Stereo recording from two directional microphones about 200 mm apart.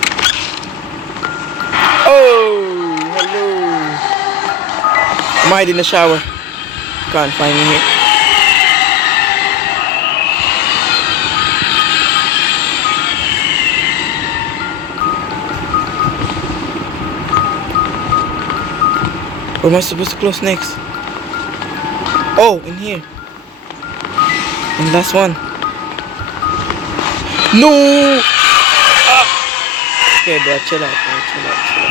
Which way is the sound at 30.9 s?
55° left (ahead or behind).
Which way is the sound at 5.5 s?
Centre (ahead or behind).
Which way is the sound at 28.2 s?
55° left (ahead or behind).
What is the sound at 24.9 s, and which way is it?
Speech, centre (ahead or behind).